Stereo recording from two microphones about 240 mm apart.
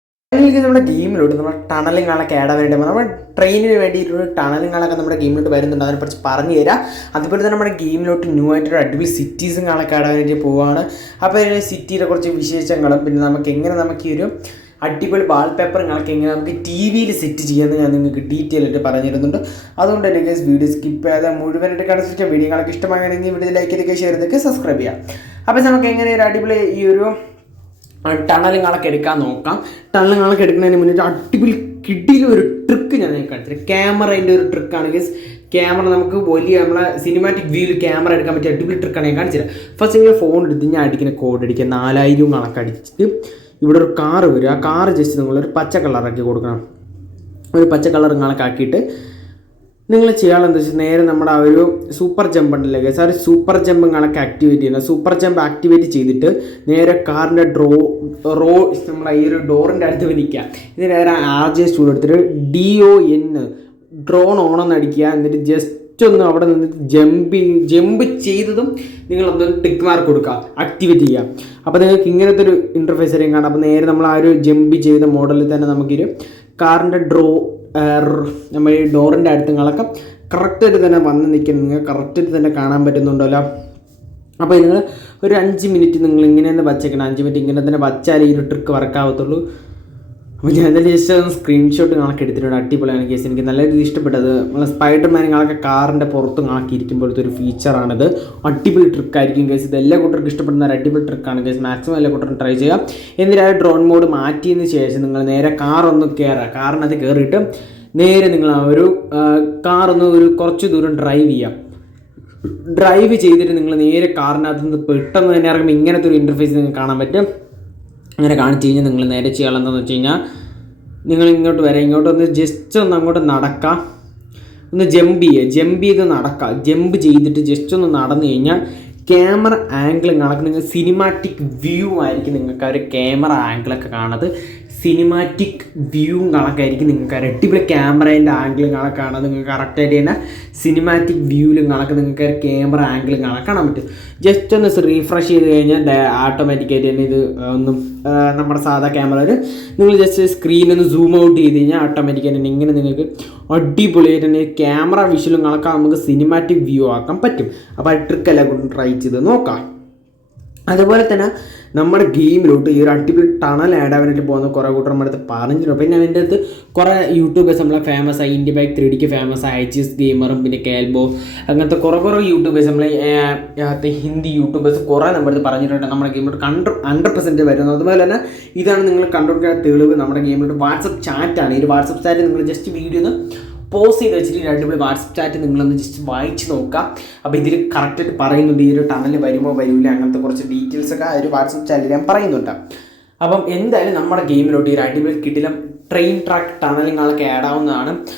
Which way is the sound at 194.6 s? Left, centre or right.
Centre.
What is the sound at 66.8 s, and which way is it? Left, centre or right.
A man's voice, centre.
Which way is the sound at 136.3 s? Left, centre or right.
Centre.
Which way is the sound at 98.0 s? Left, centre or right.
Centre.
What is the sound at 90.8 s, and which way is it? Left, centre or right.
Speech, centre.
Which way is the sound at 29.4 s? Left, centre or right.
Centre.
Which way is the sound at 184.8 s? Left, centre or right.
Centre.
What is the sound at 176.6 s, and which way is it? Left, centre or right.
Speech, centre.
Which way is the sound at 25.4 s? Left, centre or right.
Centre.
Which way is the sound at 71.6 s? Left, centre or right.
Centre.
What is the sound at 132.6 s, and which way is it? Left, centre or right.
A man's voice, centre.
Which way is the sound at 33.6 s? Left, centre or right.
Centre.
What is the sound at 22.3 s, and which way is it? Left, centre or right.
Speech, centre.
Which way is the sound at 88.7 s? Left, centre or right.
Centre.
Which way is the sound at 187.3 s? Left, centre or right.
Centre.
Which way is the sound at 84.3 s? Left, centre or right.
Centre.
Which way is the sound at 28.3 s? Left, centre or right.
Right.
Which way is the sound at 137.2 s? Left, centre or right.
Centre.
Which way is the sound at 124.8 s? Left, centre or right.
Centre.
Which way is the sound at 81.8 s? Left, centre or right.
Centre.